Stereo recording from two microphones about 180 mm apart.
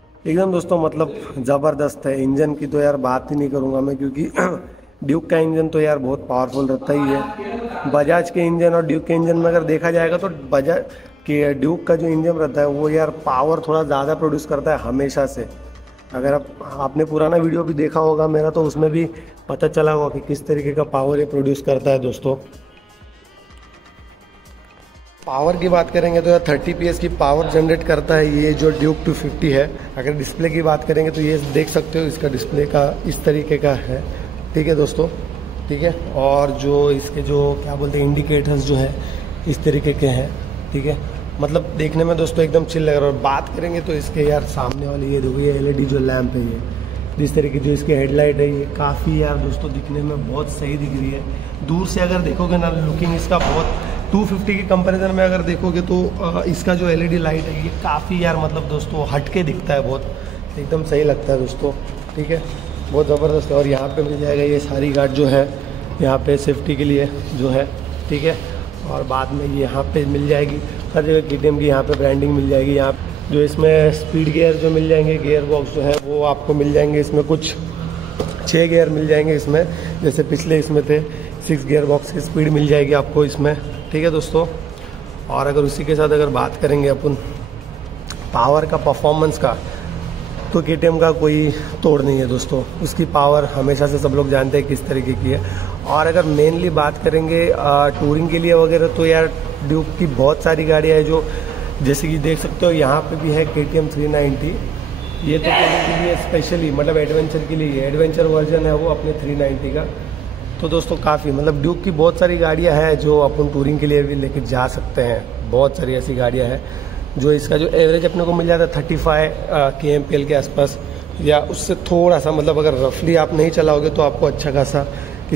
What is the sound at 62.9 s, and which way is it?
Speech, centre (ahead or behind).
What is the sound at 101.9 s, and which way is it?
A man's voice, 5° left (ahead or behind).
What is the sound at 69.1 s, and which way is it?
A man's voice, 10° left (ahead or behind).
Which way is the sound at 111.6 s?
20° right (ahead or behind).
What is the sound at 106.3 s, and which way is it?
A man's voice, 10° left (ahead or behind).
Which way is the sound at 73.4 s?
Centre (ahead or behind).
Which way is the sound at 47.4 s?
15° left (ahead or behind).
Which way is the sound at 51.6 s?
5° left (ahead or behind).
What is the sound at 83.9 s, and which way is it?
A man's voice, 5° right (ahead or behind).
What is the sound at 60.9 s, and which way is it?
A man's voice, 10° right (ahead or behind).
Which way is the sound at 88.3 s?
15° right (ahead or behind).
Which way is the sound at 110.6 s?
10° right (ahead or behind).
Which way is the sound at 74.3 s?
10° left (ahead or behind).